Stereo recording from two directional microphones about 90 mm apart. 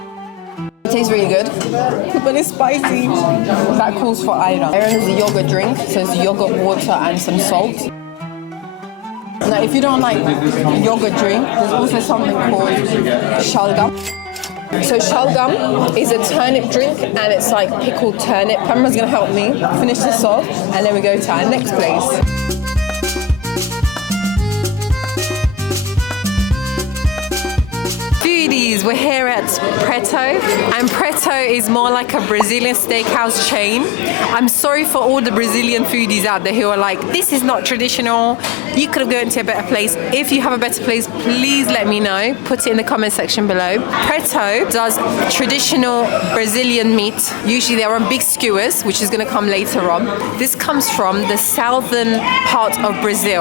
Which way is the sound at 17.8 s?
20° left (ahead or behind).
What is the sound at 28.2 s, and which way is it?
Speech, 20° left (ahead or behind).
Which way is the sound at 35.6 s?
20° left (ahead or behind).